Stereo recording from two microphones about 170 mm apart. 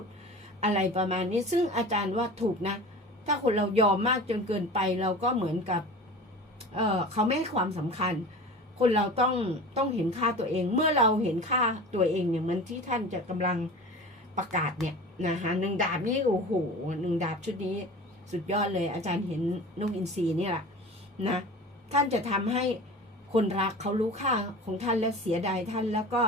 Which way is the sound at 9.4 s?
40° right (ahead or behind).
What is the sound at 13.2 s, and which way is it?
A woman's voice, 45° right (ahead or behind).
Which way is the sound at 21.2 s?
35° right (ahead or behind).